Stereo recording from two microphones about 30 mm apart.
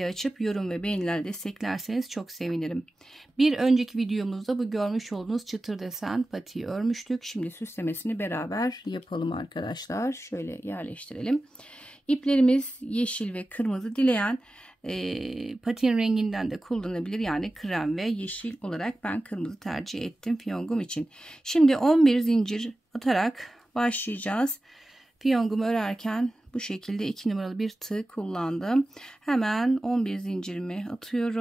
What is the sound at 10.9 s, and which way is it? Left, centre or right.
A woman's voice, left.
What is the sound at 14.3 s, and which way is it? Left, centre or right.
Speech, centre.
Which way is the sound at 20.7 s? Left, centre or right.
Left.